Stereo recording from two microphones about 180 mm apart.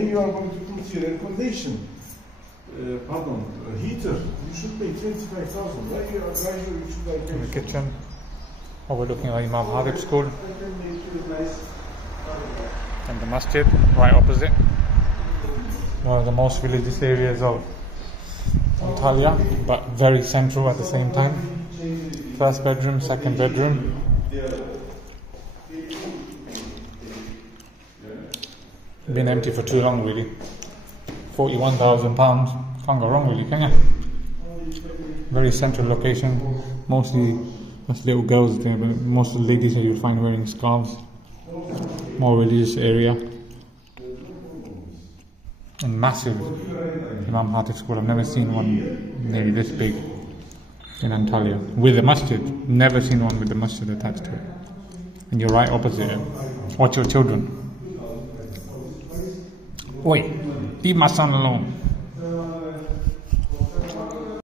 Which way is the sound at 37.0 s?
15° right (ahead or behind).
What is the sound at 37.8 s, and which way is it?
A man's voice, 25° right (ahead or behind).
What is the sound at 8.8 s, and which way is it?
A man's voice, 25° right (ahead or behind).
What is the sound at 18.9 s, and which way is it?
A man's voice, 25° right (ahead or behind).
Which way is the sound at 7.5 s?
10° right (ahead or behind).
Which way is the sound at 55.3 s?
25° right (ahead or behind).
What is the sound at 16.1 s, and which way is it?
Speech, 25° right (ahead or behind).